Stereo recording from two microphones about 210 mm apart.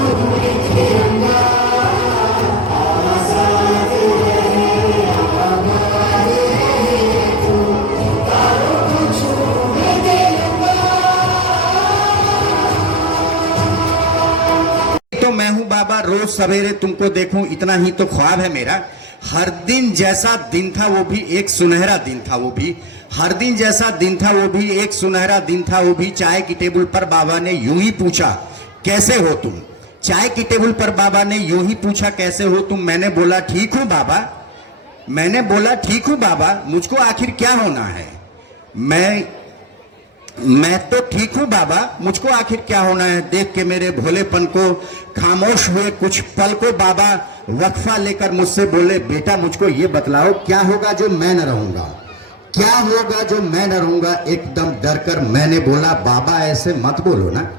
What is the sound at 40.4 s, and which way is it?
A man's voice, 55° right (ahead or behind).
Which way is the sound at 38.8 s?
55° right (ahead or behind).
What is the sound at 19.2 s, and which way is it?
A man's voice, 55° right (ahead or behind).